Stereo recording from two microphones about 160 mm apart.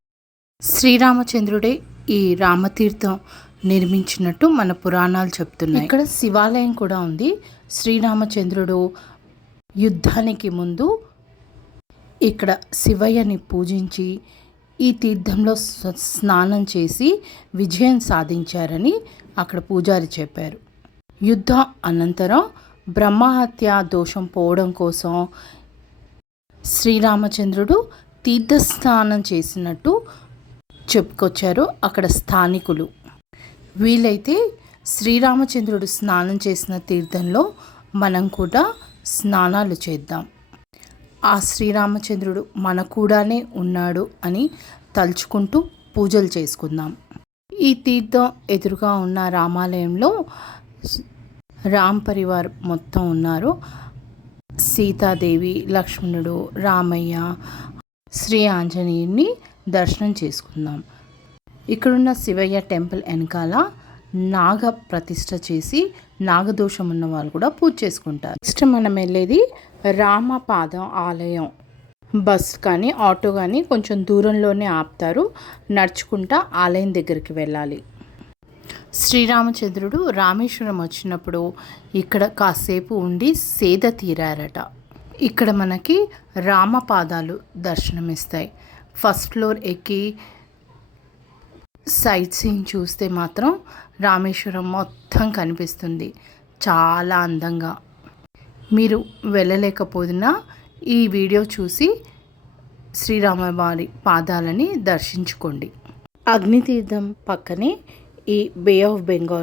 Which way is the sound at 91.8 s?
20° left (ahead or behind).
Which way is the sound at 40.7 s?
25° left (ahead or behind).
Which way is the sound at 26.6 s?
25° left (ahead or behind).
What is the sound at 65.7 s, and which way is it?
A woman's voice, 20° left (ahead or behind).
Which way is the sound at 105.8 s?
10° left (ahead or behind).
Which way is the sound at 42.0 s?
20° left (ahead or behind).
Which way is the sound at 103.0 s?
20° left (ahead or behind).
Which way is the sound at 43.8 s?
25° left (ahead or behind).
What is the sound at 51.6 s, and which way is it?
A woman's voice, 30° left (ahead or behind).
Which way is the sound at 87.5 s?
15° left (ahead or behind).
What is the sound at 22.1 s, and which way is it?
A woman's voice, 30° left (ahead or behind).